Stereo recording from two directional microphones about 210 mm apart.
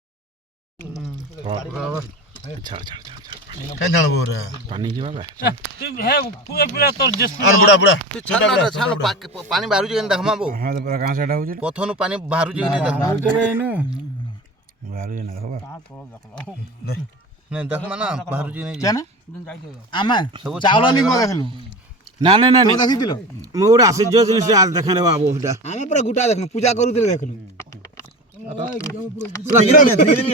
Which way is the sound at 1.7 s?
5° right (ahead or behind).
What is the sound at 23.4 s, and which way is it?
A man's voice, 15° right (ahead or behind).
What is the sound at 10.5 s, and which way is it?
Speech, 40° right (ahead or behind).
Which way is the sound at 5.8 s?
50° left (ahead or behind).